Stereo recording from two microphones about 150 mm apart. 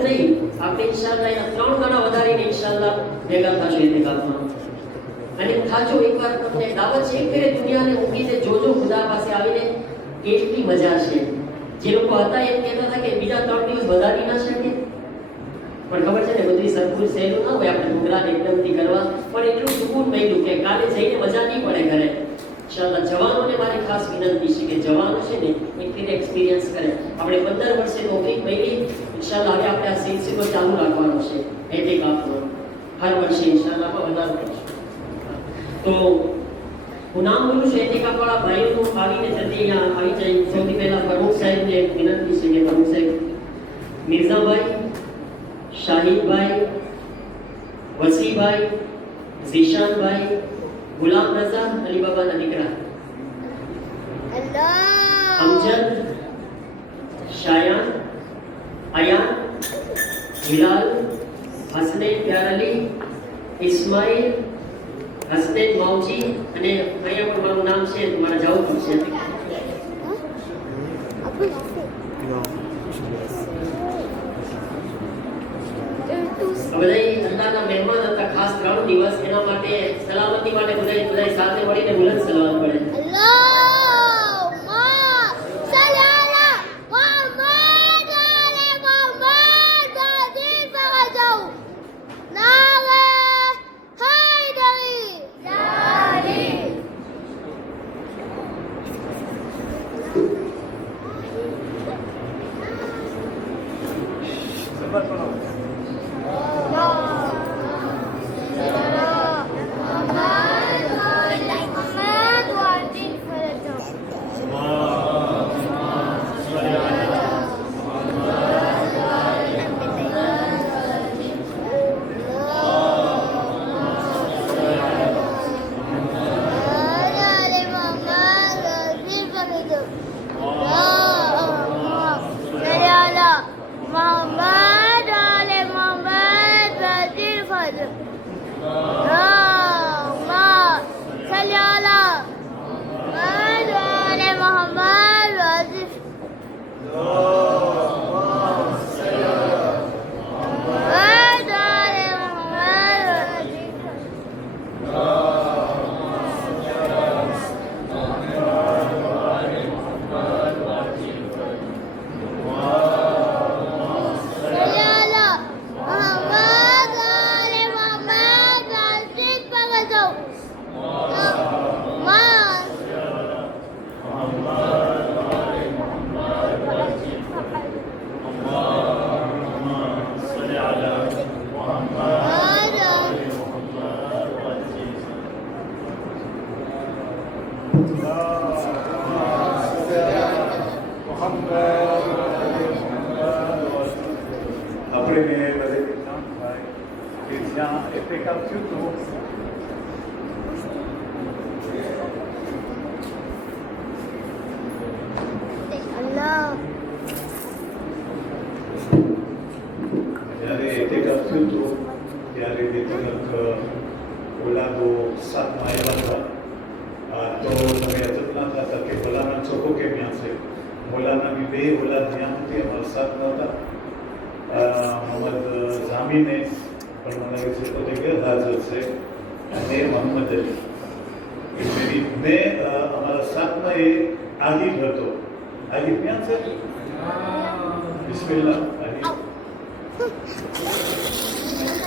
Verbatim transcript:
નહીં આપણે ઇન્શાઅલ્લાહ એના ત્રણ ગણા વધારીને ઇન્શાઅલ્લાહ ભેગા થશે એતિકાફમાં. અને થાજો એકવાર તમને દાવત છે કે દુનિયાને ઊંઘીને જોજો ખુદા પાસે આવીને કેટલી મજા છે. જે લોકો હતા એમ કહેતા હતા કે બીજા ત્રણ દિવસ વધારી ના શકે, પણ ખબર છે ને બધું સરખું સહેલું ના હોય. આપણે ડુંગરાને એકદમથી કરવા પણ એટલું સુકૂન મળ્યું કે કાલે જઈને મજા નહીં પડે ઘરે. ઇન્શાઅલ્લાહ જવાનોને મારી ખાસ વિનંતી છે કે જવાનો છે ને એક એક્સપિરિયન્સ કરે. આપણે પંદર વર્ષે નોકરી મળી, ઇન્શાઅલ્લાહ હવે આપણે આ સિલસિલો ચાલુ રાખવાનો છે એતિકાફનો હર વર્ષે ઇન્શાઅલ્લાહ વધારો કરશું. તો હું નામ બોલું છું એતિકાફ વાળા ભાઈઓ આવીને જલ્દી અહીંયા આવી જાય. સૌથી પહેલા પ્રમુખ સાહેબને વિનંતી છે કે પ્રમુખ સાહેબ મિર્ઝાભાઈ, શાહિદભાઈ, વસીભાઈ, ઝીશાનભાઈ, ગુલામ રઝા, અલી બાબાના દીકરા, અમજદ, શાયાન, અયાન, हिलाल, हसनैन प्यार अली, इस्माइल, हसनैन माउजी અને અહીંયા પણ મારું નામ છે મારા જવું પડશે. બધાય અલ્લાહના મહેમાન હતા ખાસ ત્રણ દિવસ, એના માટે સલામતી માટે બધાય બધાય સાથે મળીને બુલંદ સલાવત પડે.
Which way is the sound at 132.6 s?
15° right (ahead or behind).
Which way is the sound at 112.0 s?
15° left (ahead or behind).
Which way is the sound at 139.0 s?
10° right (ahead or behind).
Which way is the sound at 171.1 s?
25° right (ahead or behind).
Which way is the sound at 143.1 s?
5° right (ahead or behind).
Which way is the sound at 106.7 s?
15° left (ahead or behind).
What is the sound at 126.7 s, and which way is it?
Child singing, 20° right (ahead or behind).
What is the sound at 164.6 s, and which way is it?
Children playing, 25° right (ahead or behind).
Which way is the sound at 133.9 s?
15° right (ahead or behind).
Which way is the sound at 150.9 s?
10° right (ahead or behind).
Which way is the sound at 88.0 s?
25° right (ahead or behind).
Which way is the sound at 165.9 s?
20° right (ahead or behind).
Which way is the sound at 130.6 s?
30° right (ahead or behind).